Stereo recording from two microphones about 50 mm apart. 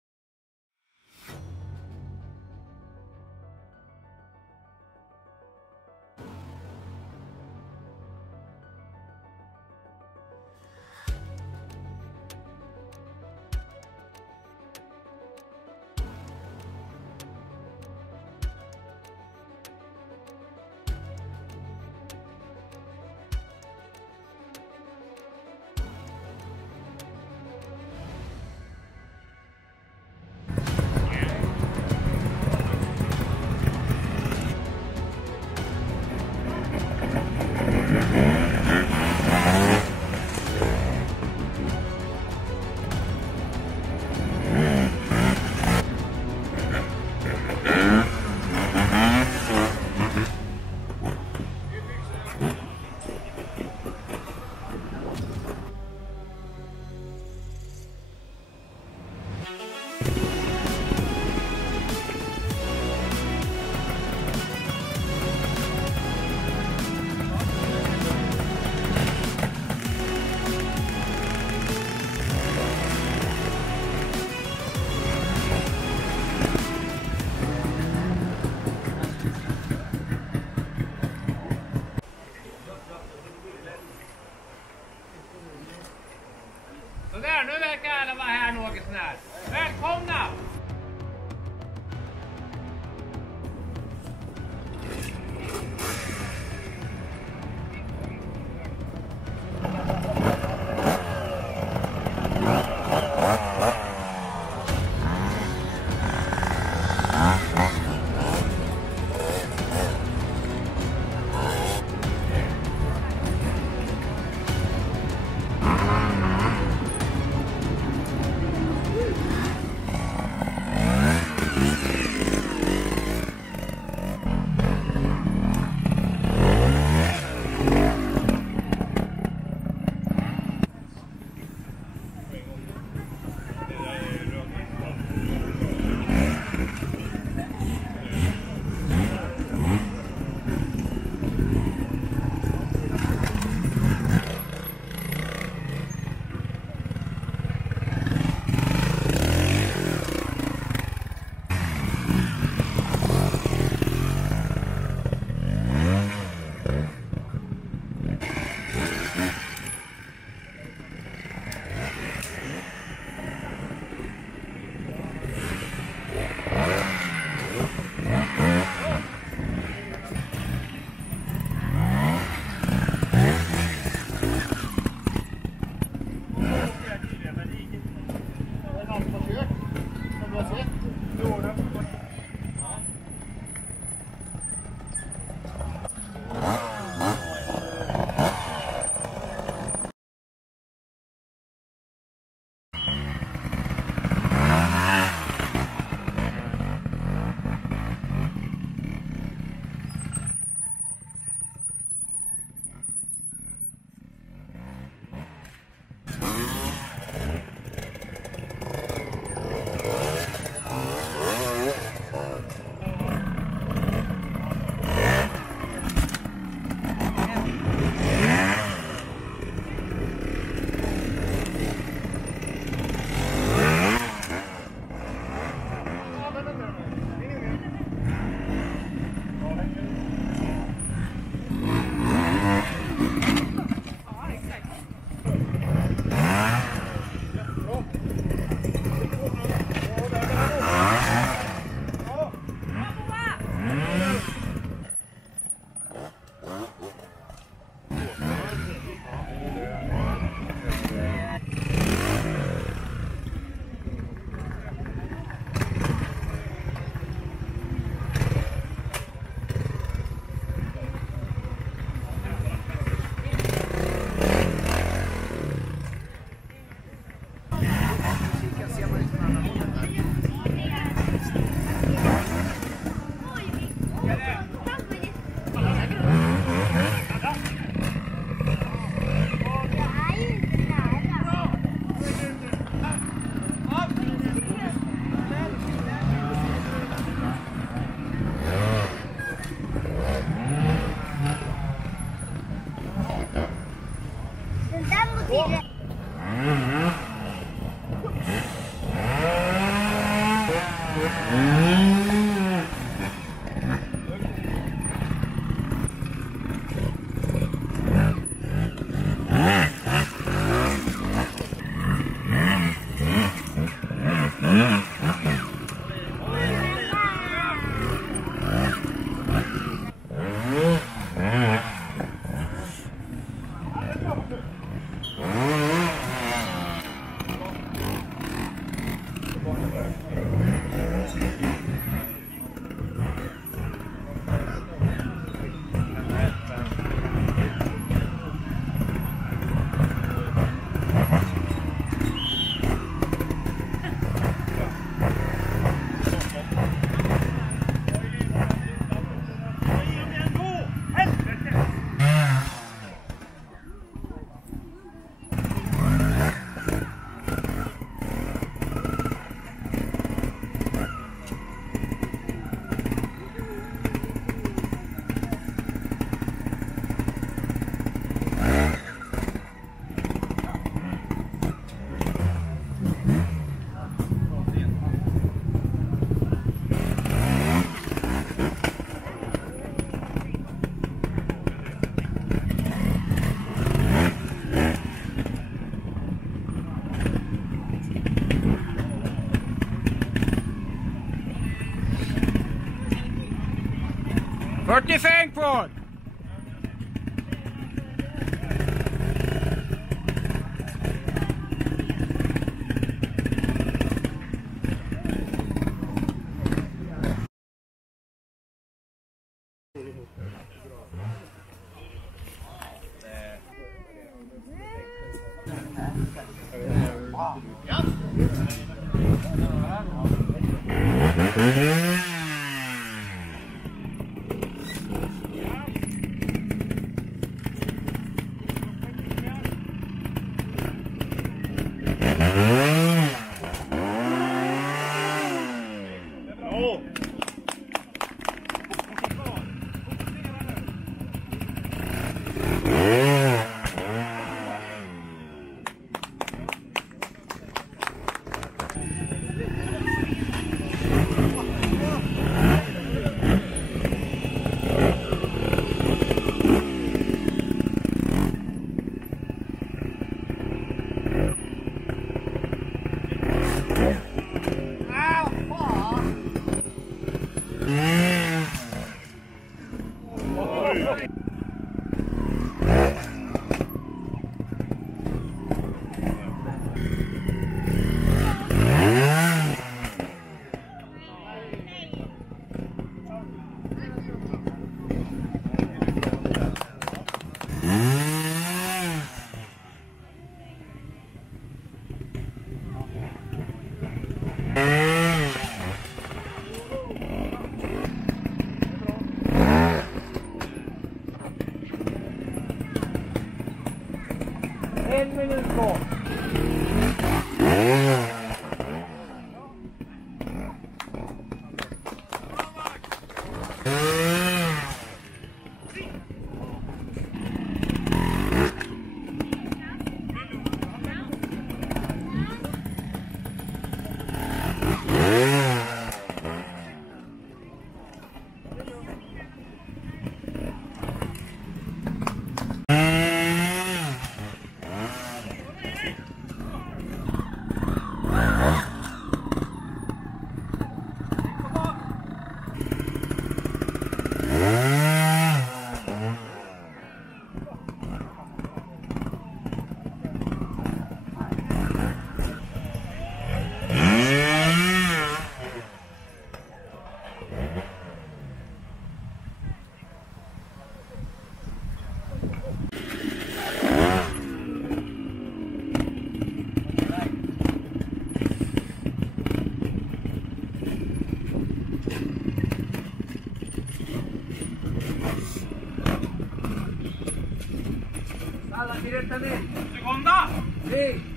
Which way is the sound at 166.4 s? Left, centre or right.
Centre.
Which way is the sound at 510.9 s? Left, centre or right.
Centre.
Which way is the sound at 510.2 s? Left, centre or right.
Centre.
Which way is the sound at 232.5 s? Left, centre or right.
Centre.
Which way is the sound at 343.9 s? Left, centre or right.
Centre.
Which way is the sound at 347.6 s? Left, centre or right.
Centre.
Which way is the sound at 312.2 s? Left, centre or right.
Left.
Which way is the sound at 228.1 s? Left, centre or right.
Centre.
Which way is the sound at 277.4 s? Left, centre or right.
Centre.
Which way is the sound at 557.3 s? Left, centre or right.
Centre.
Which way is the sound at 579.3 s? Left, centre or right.
Centre.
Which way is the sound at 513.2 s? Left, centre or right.
Centre.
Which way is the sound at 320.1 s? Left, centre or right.
Centre.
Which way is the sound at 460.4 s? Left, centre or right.
Centre.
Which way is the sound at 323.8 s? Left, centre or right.
Centre.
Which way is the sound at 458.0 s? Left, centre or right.
Centre.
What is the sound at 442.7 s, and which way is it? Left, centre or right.
Chainsaw, centre.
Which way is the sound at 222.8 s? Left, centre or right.
Centre.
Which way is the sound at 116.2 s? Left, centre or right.
Centre.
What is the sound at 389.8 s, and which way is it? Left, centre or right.
Motorcycle, centre.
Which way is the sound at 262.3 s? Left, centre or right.
Centre.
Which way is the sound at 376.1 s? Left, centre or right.
Centre.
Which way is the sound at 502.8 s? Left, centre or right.
Centre.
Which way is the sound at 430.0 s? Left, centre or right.
Centre.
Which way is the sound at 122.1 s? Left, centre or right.
Centre.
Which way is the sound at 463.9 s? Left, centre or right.
Centre.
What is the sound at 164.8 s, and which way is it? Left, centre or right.
Vehicle, centre.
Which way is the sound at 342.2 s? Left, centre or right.
Centre.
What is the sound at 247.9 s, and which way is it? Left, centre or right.
Vehicle, centre.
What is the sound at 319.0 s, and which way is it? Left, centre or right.
Vehicle, left.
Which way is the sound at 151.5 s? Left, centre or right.
Centre.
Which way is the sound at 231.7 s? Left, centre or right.
Centre.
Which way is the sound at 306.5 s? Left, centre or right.
Centre.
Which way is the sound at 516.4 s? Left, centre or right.
Centre.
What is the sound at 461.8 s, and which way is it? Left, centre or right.
Motorcycle, centre.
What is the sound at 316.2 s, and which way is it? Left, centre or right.
Vehicle, left.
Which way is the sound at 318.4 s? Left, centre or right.
Left.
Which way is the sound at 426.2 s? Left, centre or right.
Centre.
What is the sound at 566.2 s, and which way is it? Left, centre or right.
Motorcycle, centre.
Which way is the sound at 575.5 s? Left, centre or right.
Centre.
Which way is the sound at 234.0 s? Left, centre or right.
Centre.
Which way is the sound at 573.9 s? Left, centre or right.
Centre.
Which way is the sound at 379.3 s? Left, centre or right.
Centre.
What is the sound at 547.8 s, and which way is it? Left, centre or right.
Vehicle, centre.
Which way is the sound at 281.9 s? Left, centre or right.
Centre.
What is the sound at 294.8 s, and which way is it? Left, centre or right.
Children playing, left.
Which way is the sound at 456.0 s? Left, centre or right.
Centre.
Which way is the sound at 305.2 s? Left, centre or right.
Centre.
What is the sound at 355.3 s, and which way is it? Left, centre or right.
Vehicle, centre.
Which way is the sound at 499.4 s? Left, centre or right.
Centre.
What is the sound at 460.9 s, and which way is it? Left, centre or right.
Vehicle, centre.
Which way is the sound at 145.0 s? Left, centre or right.
Left.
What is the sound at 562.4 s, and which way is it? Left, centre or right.
Chainsaw, centre.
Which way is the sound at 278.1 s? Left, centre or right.
Left.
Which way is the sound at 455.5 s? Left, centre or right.
Centre.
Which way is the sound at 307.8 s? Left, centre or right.
Centre.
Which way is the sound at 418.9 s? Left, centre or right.
Centre.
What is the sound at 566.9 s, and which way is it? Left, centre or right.
Vehicle, centre.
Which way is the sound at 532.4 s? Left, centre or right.
Centre.